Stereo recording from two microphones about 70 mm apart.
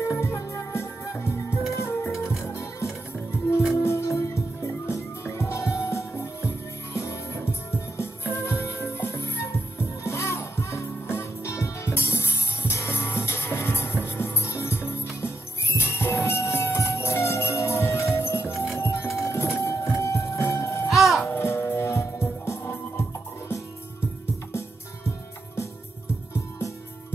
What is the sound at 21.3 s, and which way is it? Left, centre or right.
Music, left.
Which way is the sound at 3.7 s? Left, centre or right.
Left.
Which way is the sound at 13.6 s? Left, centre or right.
Left.